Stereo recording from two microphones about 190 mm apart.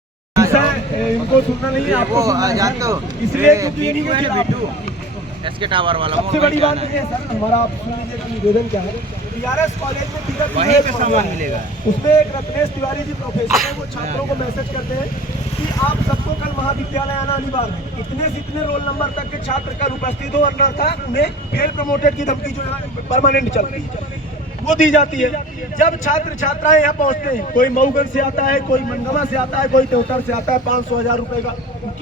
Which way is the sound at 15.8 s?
10° left (ahead or behind).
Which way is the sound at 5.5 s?
25° right (ahead or behind).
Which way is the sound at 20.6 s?
60° left (ahead or behind).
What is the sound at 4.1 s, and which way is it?
A man's voice, 25° right (ahead or behind).